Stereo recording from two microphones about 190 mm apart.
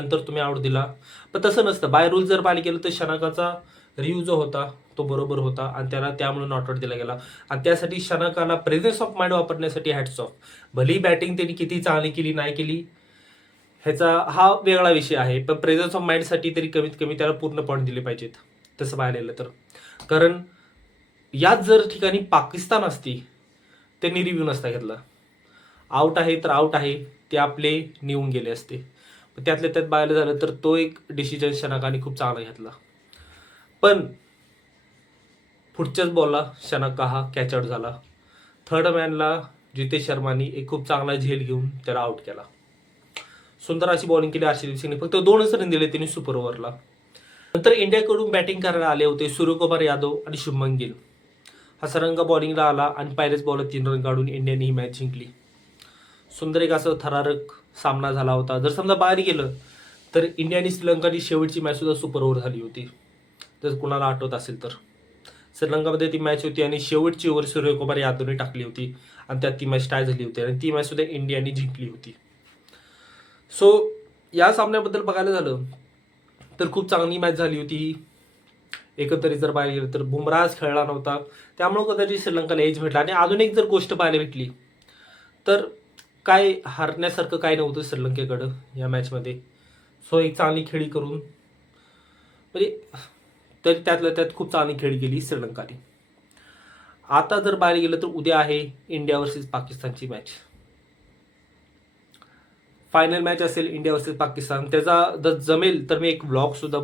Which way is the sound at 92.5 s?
Centre (ahead or behind).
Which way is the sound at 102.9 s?
10° right (ahead or behind).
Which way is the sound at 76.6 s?
10° right (ahead or behind).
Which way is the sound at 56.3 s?
Centre (ahead or behind).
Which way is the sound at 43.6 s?
Centre (ahead or behind).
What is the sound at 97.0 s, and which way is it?
Speech, 5° right (ahead or behind).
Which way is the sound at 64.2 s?
Centre (ahead or behind).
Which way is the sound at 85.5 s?
5° right (ahead or behind).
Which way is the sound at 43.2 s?
5° right (ahead or behind).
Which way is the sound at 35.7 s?
5° right (ahead or behind).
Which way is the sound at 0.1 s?
Centre (ahead or behind).